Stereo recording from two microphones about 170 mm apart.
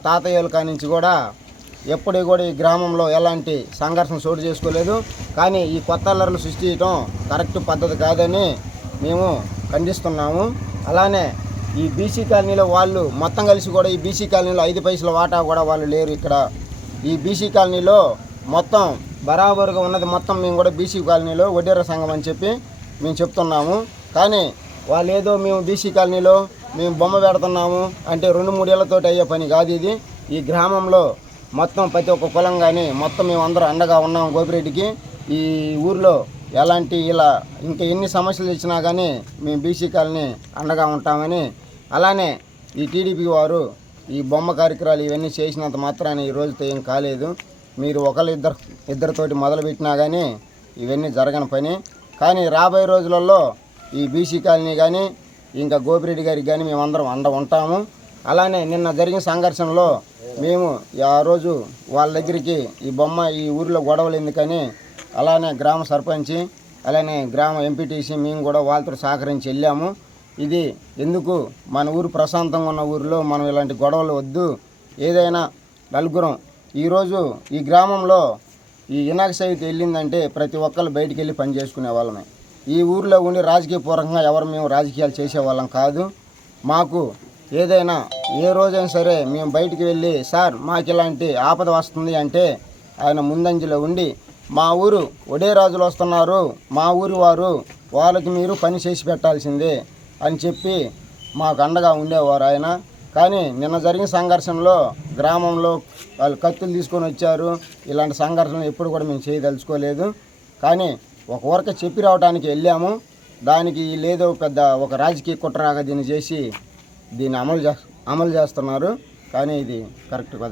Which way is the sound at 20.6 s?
30° right (ahead or behind).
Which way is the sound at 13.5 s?
30° right (ahead or behind).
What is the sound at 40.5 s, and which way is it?
A man's voice, 25° right (ahead or behind).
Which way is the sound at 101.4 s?
30° right (ahead or behind).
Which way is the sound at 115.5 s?
30° right (ahead or behind).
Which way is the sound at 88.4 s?
30° right (ahead or behind).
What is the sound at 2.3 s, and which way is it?
Speech, 25° right (ahead or behind).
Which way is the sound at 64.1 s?
30° right (ahead or behind).